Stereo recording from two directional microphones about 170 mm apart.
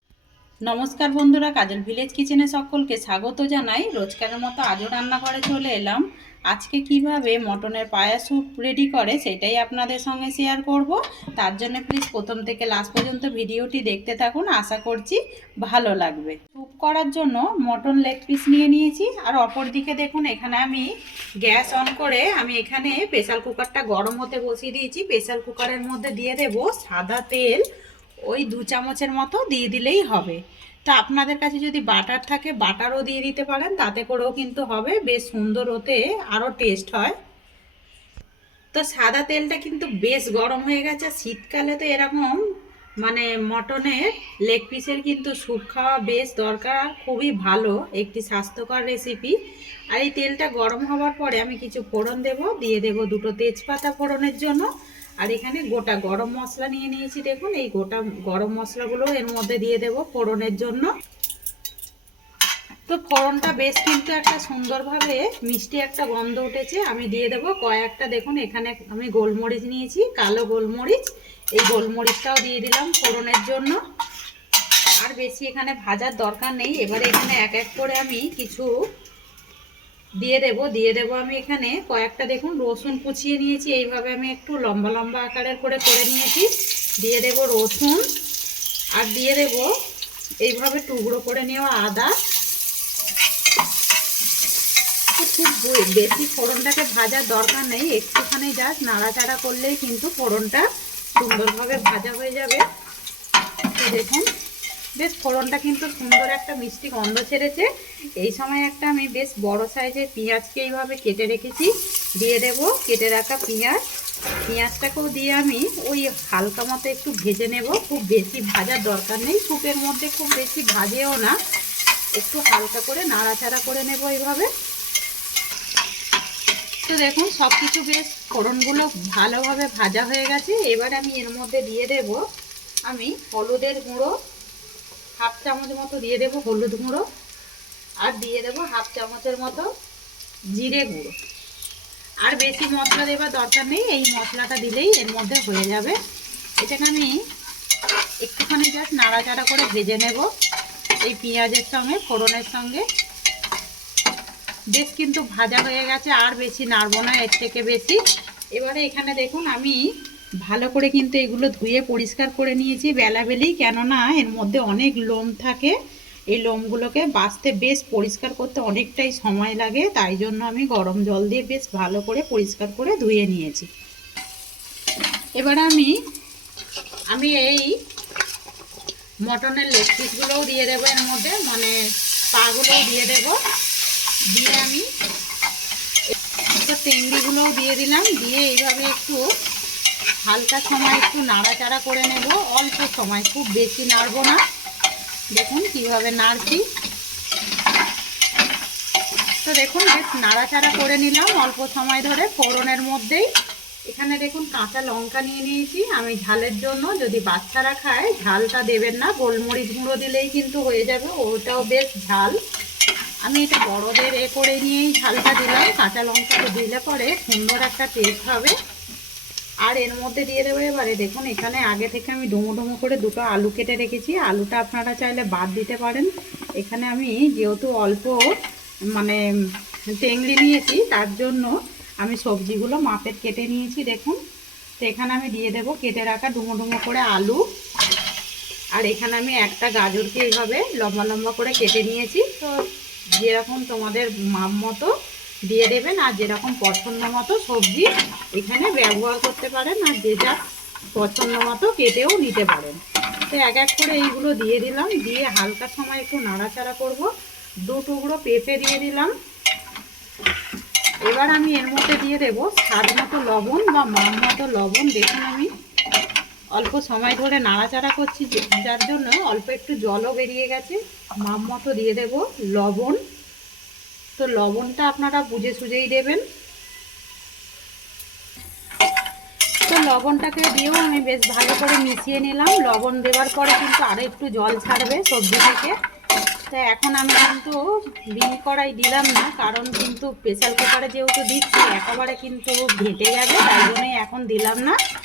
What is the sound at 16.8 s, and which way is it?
A woman's voice, 30° right (ahead or behind).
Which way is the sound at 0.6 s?
40° right (ahead or behind).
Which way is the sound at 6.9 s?
40° right (ahead or behind).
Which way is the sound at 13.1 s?
40° right (ahead or behind).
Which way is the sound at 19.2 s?
35° right (ahead or behind).